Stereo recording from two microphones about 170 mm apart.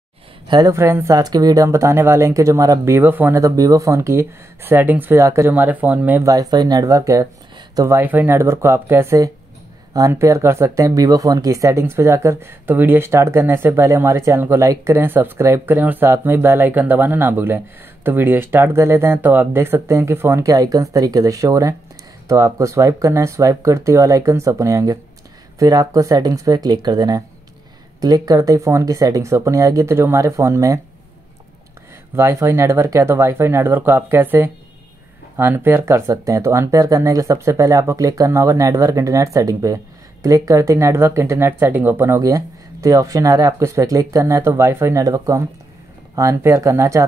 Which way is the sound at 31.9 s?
15° right (ahead or behind).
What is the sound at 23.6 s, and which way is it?
Speech, 15° right (ahead or behind).